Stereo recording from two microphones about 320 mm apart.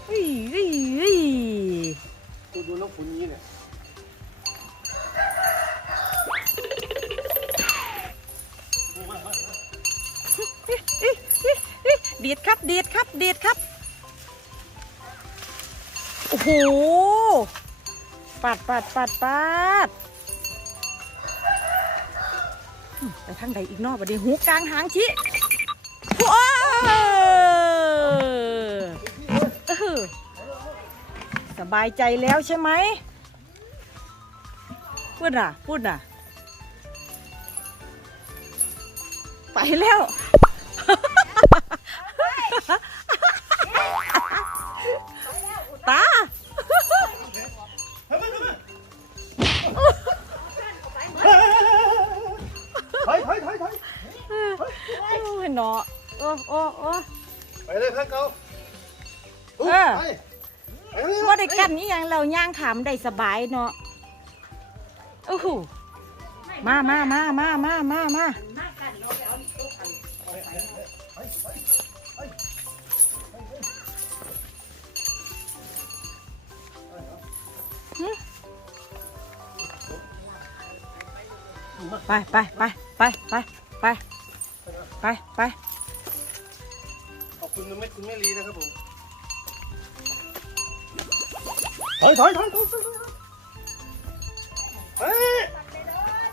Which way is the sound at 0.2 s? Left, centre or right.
Centre.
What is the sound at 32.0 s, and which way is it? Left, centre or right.
Speech, centre.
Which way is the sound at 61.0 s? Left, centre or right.
Centre.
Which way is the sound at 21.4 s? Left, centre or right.
Right.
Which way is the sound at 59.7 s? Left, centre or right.
Centre.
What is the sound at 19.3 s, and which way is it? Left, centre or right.
Music, centre.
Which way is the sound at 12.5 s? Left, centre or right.
Centre.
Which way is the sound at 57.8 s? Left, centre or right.
Centre.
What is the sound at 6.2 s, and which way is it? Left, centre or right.
Music, centre.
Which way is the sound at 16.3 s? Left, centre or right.
Centre.